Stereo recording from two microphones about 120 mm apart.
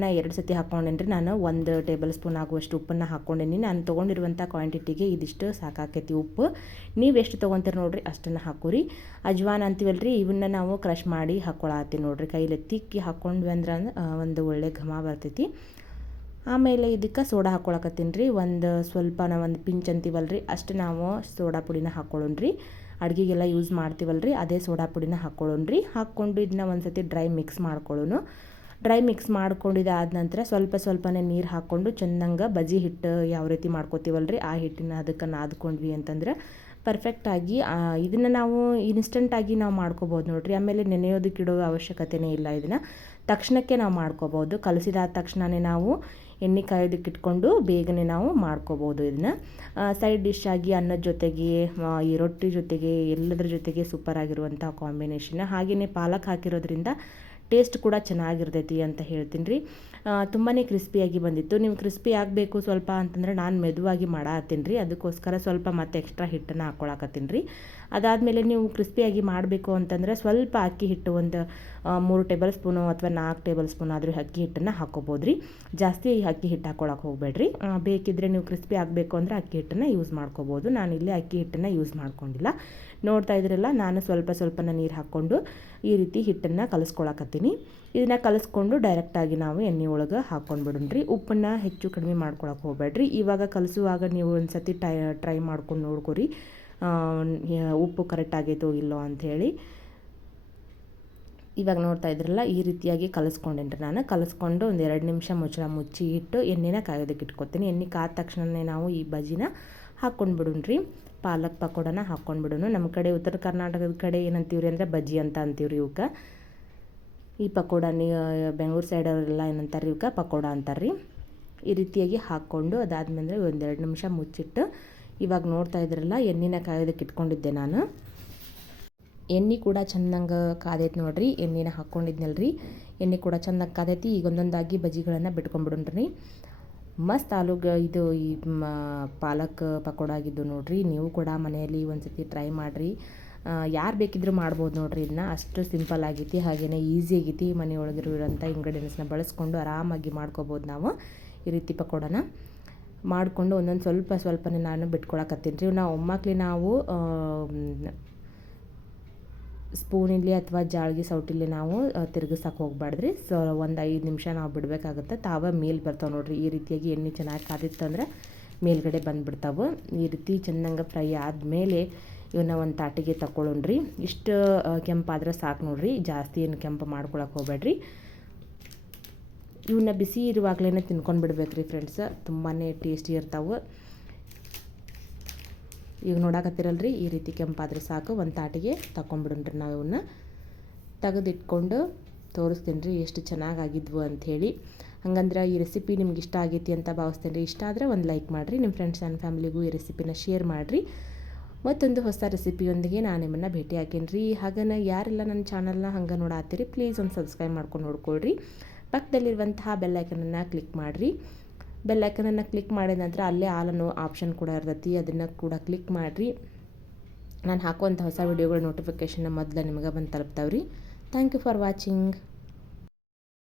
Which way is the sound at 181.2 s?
30° left (ahead or behind).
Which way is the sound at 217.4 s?
30° left (ahead or behind).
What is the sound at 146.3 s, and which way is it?
A woman's voice, 35° left (ahead or behind).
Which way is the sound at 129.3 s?
40° left (ahead or behind).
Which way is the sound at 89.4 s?
20° left (ahead or behind).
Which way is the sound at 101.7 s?
15° left (ahead or behind).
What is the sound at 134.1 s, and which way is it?
A woman's voice, 30° left (ahead or behind).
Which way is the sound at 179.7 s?
10° left (ahead or behind).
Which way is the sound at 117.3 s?
20° left (ahead or behind).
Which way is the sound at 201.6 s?
25° left (ahead or behind).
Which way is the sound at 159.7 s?
20° left (ahead or behind).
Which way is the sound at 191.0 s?
35° left (ahead or behind).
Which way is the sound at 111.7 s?
15° left (ahead or behind).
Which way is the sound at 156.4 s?
20° left (ahead or behind).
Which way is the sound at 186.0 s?
20° left (ahead or behind).